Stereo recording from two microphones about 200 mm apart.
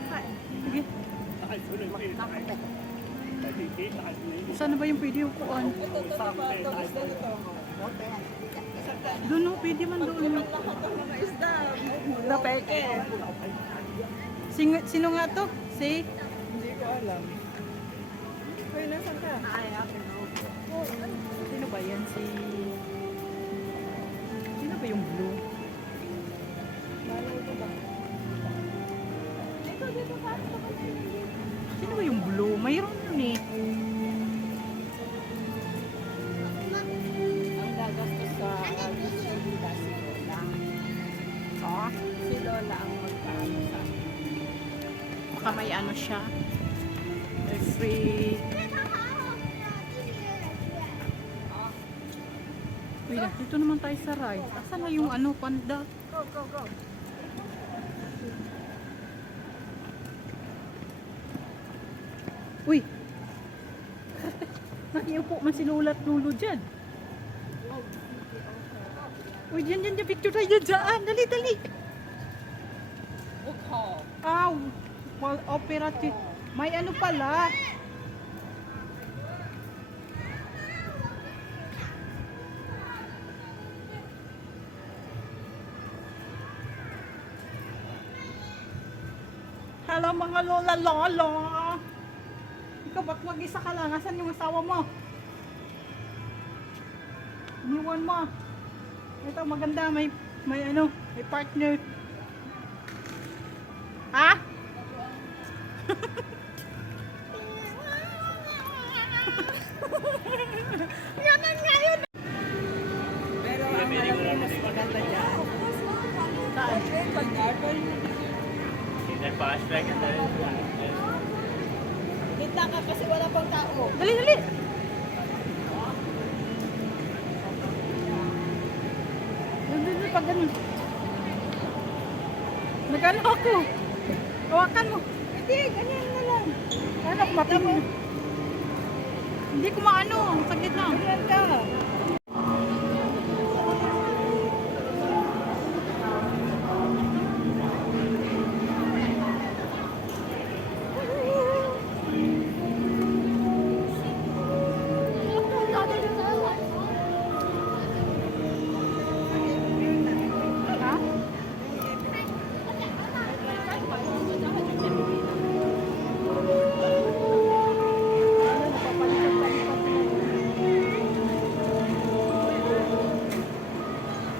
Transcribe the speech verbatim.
Sige. Saan ba yung pwede upuan? Doon no, pwede man doon. Napeke. Sino, sino nga to? Si? Hindi ko alam. Ay, nasan ka? Sino ba yan? Si... Sino ba yung blue? Malay ko ba? Ito, dito ka. Sino ba yung blue? Mayroon yun eh. Ang gagastos sa Alvista si Lola. Oh? Si Lola ang magkano sa baka may ano siya. May free. Wait, dito naman tayo sa ride. Asan na yung ano, panda? Go, go, go. Uy! Nakiupo man si Lola at Lolo dyan. Uy, dyan, dyan, dyan. Picture tayo dyan dyan. Dali, dali. Ow! Well, operative. May ano pala. Hello mga lola lolo. Ikaw ba't mag-isa ka lang? Asan yung asawa mo? Iniwan mo. Ito maganda, may may ano, may partner. Ha? Yan ang ngayon. Pero ang mas maganda dyan. Saan? May flashback and then kita ka kasi wala pang tao. Dali, dali! Dali, dali, pag ganun. Nagano ako. Hawakan mo. Hindi, ganyan na lang. Ano, kumatin mo. Hindi ko maano. Saglit na. Ganyan ka.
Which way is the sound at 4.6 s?
Centre (ahead or behind).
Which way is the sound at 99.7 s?
5° left (ahead or behind).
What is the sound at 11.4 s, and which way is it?
Music, 60° right (ahead or behind).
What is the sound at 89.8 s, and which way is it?
Speech, centre (ahead or behind).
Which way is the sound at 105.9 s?
5° right (ahead or behind).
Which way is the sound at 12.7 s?
35° left (ahead or behind).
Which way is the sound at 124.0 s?
5° left (ahead or behind).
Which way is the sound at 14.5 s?
Centre (ahead or behind).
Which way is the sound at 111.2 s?
45° right (ahead or behind).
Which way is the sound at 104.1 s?
5° right (ahead or behind).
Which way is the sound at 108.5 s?
20° right (ahead or behind).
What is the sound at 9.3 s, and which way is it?
Speech, 10° right (ahead or behind).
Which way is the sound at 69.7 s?
5° left (ahead or behind).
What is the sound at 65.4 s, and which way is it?
Speech, 5° left (ahead or behind).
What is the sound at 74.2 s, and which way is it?
Speech, centre (ahead or behind).